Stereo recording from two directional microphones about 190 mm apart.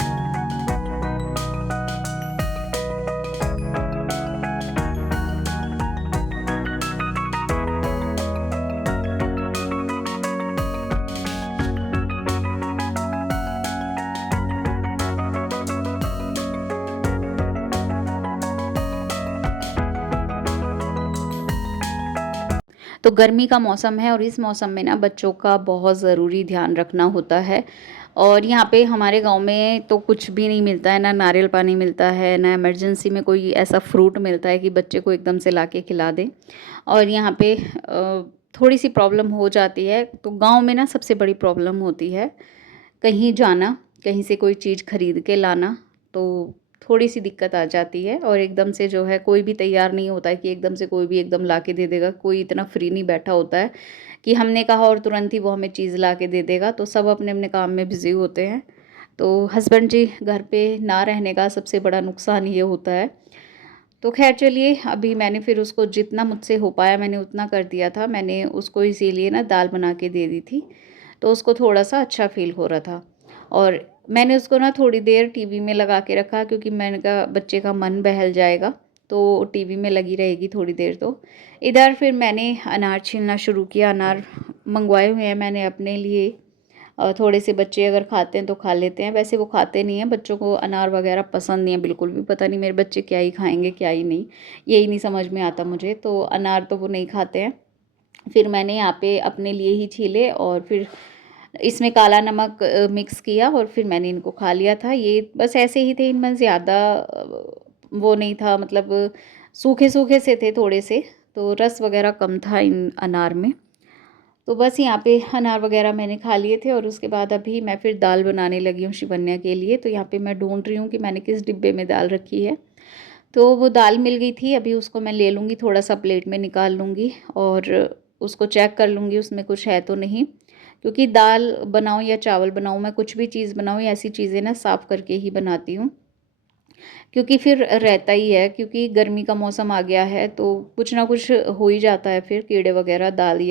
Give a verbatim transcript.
तो गर्मी का मौसम है और इस मौसम में ना बच्चों का बहुत ज़रूरी ध्यान रखना होता है। और यहाँ पे हमारे गांव में तो कुछ भी नहीं मिलता है, ना नारियल पानी मिलता है, ना इमरजेंसी में कोई ऐसा फ्रूट मिलता है कि बच्चे को एकदम से ला के खिला दें। और यहाँ पे थोड़ी सी प्रॉब्लम हो जाती है। तो गांव में ना सबसे बड़ी प्रॉब्लम होती है कहीं जाना, कहीं से कोई चीज़ खरीद के लाना, तो थोड़ी सी दिक्कत आ जाती है। और एकदम से जो है कोई भी तैयार नहीं होता है कि एकदम से कोई भी एकदम ला के दे देगा, कोई इतना फ्री नहीं बैठा होता है कि हमने कहा और तुरंत ही वो हमें चीज़ ला के दे देगा। तो सब अपने अपने काम में बिज़ी होते हैं। तो हस्बैंड जी घर पे ना रहने का सबसे बड़ा नुकसान ये होता है। तो खैर चलिए, अभी मैंने फिर उसको जितना मुझसे हो पाया मैंने उतना कर दिया था। मैंने उसको इसीलिए ना दाल बना के दे दी थी, तो उसको थोड़ा सा अच्छा फील हो रहा था। और मैंने उसको ना थोड़ी देर टीवी में लगा के रखा, क्योंकि मैंने कहा बच्चे का मन बहल जाएगा, तो टीवी में लगी रहेगी थोड़ी देर। तो इधर फिर मैंने अनार छीलना शुरू किया। अनार मंगवाए हुए हैं मैंने अपने लिए, थोड़े से बच्चे अगर खाते हैं तो खा लेते हैं, वैसे वो खाते नहीं हैं। बच्चों को अनार वगैरह पसंद नहीं है बिल्कुल भी, पता नहीं मेरे बच्चे क्या ही खाएंगे क्या ही नहीं, यही नहीं समझ में आता मुझे। तो अनार तो वो नहीं खाते हैं। फिर मैंने यहाँ पे अपने लिए ही छीले और फिर इसमें काला नमक मिक्स किया और फिर मैंने इनको खा लिया था। ये बस ऐसे ही थे, इनमें ज़्यादा वो नहीं था, मतलब सूखे सूखे से थे थोड़े से, तो रस वगैरह कम था इन अनार में। तो बस यहाँ पे अनार वगैरह मैंने खा लिए थे। और उसके बाद अभी मैं फिर दाल बनाने लगी हूँ शिवन्या के लिए। तो यहाँ पे मैं ढूंढ रही हूँ कि मैंने किस डिब्बे में दाल रखी है। तो वो दाल मिल गई थी, अभी उसको मैं ले लूँगी, थोड़ा सा प्लेट में निकाल लूँगी और उसको चेक कर लूँगी उसमें कुछ है तो नहीं। क्योंकि दाल बनाऊँ या चावल बनाऊँ, मैं कुछ भी चीज़ बनाऊँ ऐसी चीज़ें ना साफ़ करके ही बनाती हूँ, क्योंकि फिर रहता ही है, क्योंकि गर्मी का मौसम आ गया है तो कुछ ना कुछ हो ही जाता है, फिर कीड़े वगैरह दाल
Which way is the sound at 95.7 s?
35° right (ahead or behind).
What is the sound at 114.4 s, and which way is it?
A woman's voice, 30° right (ahead or behind).